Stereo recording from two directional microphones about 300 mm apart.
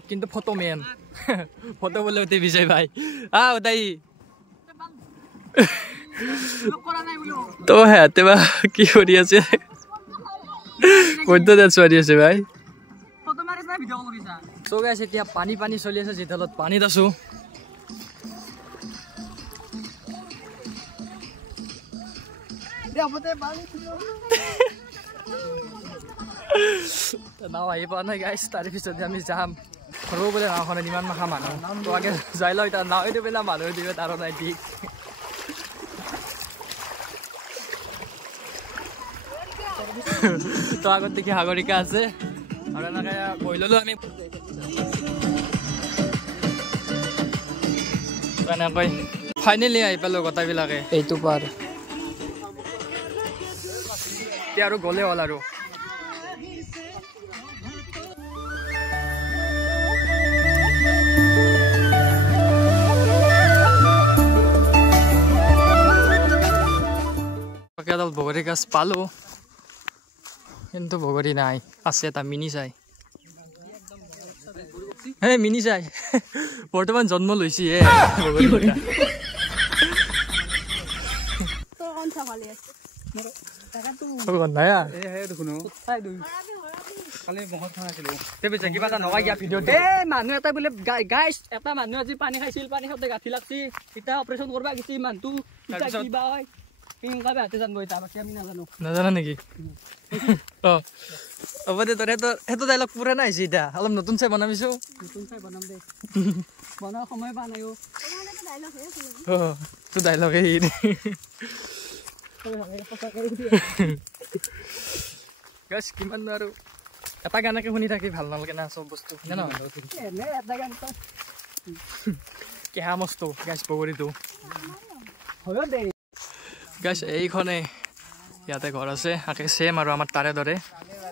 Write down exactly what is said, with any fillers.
किंतु photo man photo बोलते विजय भाई हाँ बताइए तो है तेरा की हो रही है फोटो दैट्स वारी আছে ভাই फोटो मारे ना ভিডিও কৰিছা সো গাইস এতিয়া পানী পানী চলি আছে জিতলত পানীত আছো দেবতে পানী নাও আহি পা নাই গাইস তার পিছতে আমি যাম সৰু বলে নাওখনে নিমান মাখা মানুহ তো আগে যাই লই তা নাও এটো বেলা মানুহ দিবে তার নাই ঠিক তো আগত দেখি সাগরিকা আছে আর এনেকে বই ললো আমি এনেকৈ ফাইনেলি আহি পালো গোটাবিলাকে এইটো পাৰ এতিয়া আৰু গলে হ'ল আৰু এডাল বগৰী গাছ পালো কিন্তু বগৰী নাই আছে এটা মিনি চাই হে মিনি চাই বৰ্তমান জন্ম লৈছি হে বগৰী এটা তো কোন ছাভালি আছে টাকা তো নয়া এ হে দেখুনো চাই দুই কালে বহুত খানা ছিল তেবে কিবা এটা নগাই গিয়া ভিডিও এ মানুহ এটা বলে গাইস এটা মানুহ আজি পানী খাইছিল পানী খাওতে গাঠি লাগছি এটা অপাৰেচন কৰবা গিছি মানটো ইটা কিবা হয় পিংকা বাতে জান গইতা বাকি আমি না জানো না জানা নেকি ও অবদে তোরে তো এতো ডায়লগ পুরা নাই সিটা অলপ নতুন চাই বানামিছো নতুন চাই বানাম দে বনা সময় বানায়ো মানে তো ডায়লগ হে ও তো ডায়লগ হে গাইস কিমান আৰু এটা গানকে শুনি থাকি ভাল নালাগে না সব বস্তু না না এনে এটা গান তো কেহা মস্ত গাইস বগৰীটো হয় দে গাইস এইখনে ইয়াতে ঘৰ আছে আকে সেম আৰু আমাৰ তাৰে দৰে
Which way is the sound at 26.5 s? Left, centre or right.
Centre.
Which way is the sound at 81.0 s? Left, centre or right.
Centre.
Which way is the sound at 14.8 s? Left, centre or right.
Centre.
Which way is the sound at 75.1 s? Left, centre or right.
Centre.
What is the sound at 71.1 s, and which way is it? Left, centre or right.
Speech, centre.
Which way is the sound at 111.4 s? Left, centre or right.
Centre.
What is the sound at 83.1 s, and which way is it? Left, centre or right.
Speech, left.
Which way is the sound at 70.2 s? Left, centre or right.
Centre.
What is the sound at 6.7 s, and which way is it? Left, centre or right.
Speech, centre.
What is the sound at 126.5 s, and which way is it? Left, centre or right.
Speech, centre.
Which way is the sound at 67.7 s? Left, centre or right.
Centre.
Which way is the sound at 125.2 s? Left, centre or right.
Centre.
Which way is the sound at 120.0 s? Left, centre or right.
Centre.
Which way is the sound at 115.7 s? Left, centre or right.
Centre.